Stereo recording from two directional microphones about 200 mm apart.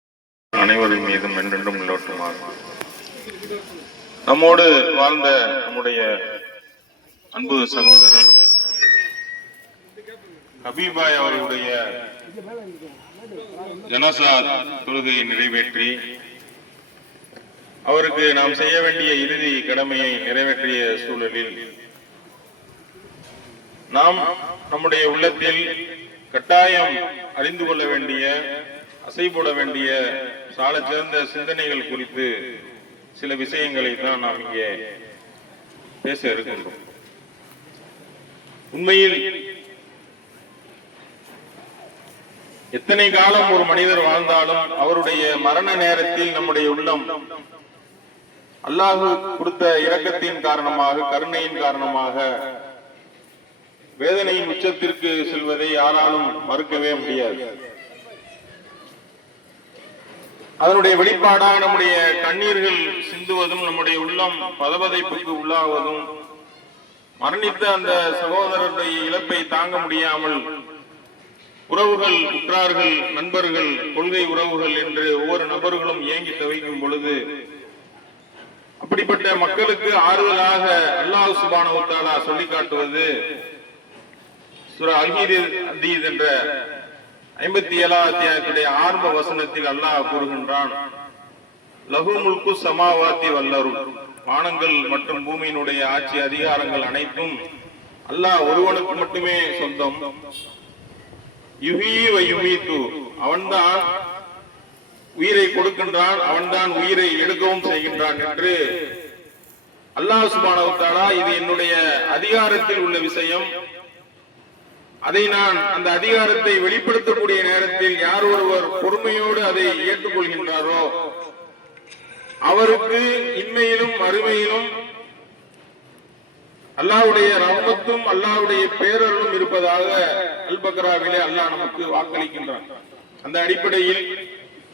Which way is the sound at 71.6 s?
40° right (ahead or behind).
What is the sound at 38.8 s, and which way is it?
A man's voice, 55° right (ahead or behind).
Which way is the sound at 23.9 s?
65° right (ahead or behind).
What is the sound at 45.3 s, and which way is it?
A man's voice, 25° right (ahead or behind).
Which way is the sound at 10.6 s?
10° right (ahead or behind).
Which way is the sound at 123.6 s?
60° right (ahead or behind).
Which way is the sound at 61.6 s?
55° right (ahead or behind).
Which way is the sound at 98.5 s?
35° right (ahead or behind).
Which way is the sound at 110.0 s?
60° right (ahead or behind).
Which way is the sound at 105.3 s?
35° right (ahead or behind).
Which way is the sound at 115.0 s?
60° right (ahead or behind).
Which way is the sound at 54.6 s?
45° left (ahead or behind).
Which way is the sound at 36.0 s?
65° right (ahead or behind).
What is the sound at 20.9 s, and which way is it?
A man's voice, 65° right (ahead or behind).